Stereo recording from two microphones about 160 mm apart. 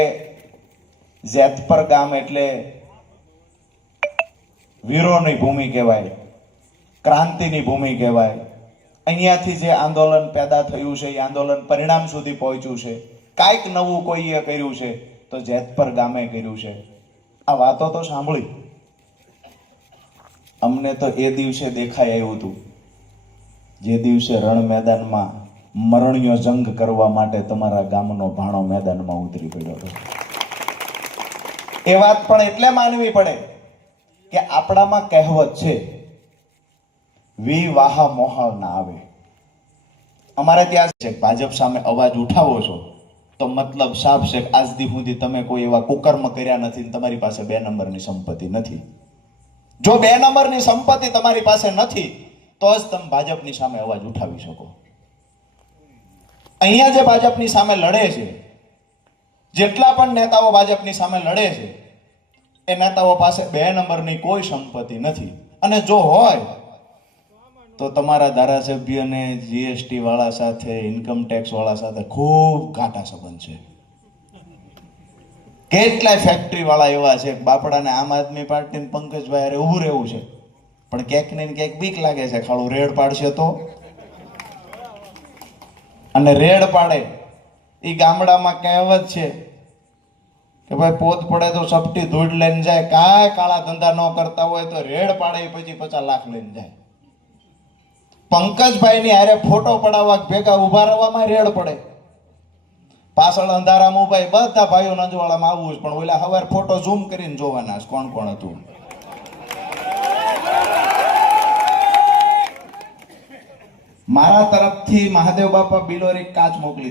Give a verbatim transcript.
જેતપર ગામ એટલે વીરોની ભૂમિ કહેવાય, ક્રાંતિની ભૂમિ કહેવાય. અહીંયાથી જે આંદોલન પેદા થયું છે, એ આંદોલન પરિણામ સુધી પહોંચ્યું છે. કાંઈક નવું કોઈએ કર્યું છે તો જેતપર ગામે કર્યું છે. આ વાતો તો સાંભળી અમને તો એ દિવસે દેખાઈ આવ્યું હતું જે દિવસે રણ મેદાનમાં મરણિયો જંગ કરવા માટે તમારા ગામનો ભાણો મેદાનમાં ઉતરી પડ્યો હતો. એ વાત પણ એટલે માનવી પડે કે આપણામાં કહેવત છે, વી વાહા મોહાવ ના આવે. અમારે ત્યાં છે ભાજપ સામે અવાજ ઉઠાવો છો તો મતલબ સાફ છે આજ દી સુધી તમે કોઈ એવા કુકર્મ કર્યા નથી, તમારી પાસે બે નંબરની સંપત્તિ નથી. જો બે નંબરની સંપત્તિ તમારી પાસે નથી તો જ તમે ભાજપની સામે અવાજ ઉઠાવી શકો. અહીંયા જે ભાજપની સામે લડે છે, જેટલા પણ નેતાઓ ભાજપની સામે લડે છે, એ નેતાઓ પાસે બે નંબરની કોઈ સંપત્તિ નથી. અને જો હોય તો તમારા ધારાસભ્યને જીએસટી વાળા સાથે, ઇન્કમ ટેક્સ વાળા સાથે ખૂબ કાંટા સંબંધ છે. કેટલાય ફેક્ટરી વાળા એવા છે બાપડાને આમ આદમી પાર્ટી પંકજભાઈ અરે ઉભું રહેવું છે, પણ ક્યાંક ને ક્યાંક બીક લાગે છે ખાડું રેડ પાડશે તો. અને રેડ પાડે એ ગામડામાં કહેવત છે કે ભાઈ પોત પડે તો સપટી ધૂળ લઈને જાય. કાંઈ કાળા ધંધા ન કરતા હોય તો રેડ પાડે પછી પચાસ લાખ લઈને જાય. પંકજભાઈ ની હારે ફોટો પડાવવા ભેગા ઉભા રહેવામાં રેડ પડે. પાછળ અંધારામાં ઉભા બધા ભાઈઓ નંજવાળામાં આવવું જ, પણ ઓલા હવાર ફોટો ઝૂમ કરીને જોવાના કોણ કોણ હતું. મારા તરફથી મહાદેવ બાપા બિલોરી કાચ મોકલી.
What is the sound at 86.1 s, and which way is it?
A man's voice, 55° left (ahead or behind).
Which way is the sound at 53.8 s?
55° left (ahead or behind).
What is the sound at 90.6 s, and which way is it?
A man's voice, 55° left (ahead or behind).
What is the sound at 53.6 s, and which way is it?
A man's voice, 35° left (ahead or behind).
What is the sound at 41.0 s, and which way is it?
A man's voice, 60° left (ahead or behind).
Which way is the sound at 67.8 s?
65° left (ahead or behind).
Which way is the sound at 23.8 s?
45° left (ahead or behind).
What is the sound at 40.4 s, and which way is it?
A man's voice, 45° left (ahead or behind).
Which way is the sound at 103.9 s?
55° left (ahead or behind).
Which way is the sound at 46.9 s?
60° left (ahead or behind).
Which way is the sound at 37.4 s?
45° left (ahead or behind).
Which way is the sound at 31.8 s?
45° left (ahead or behind).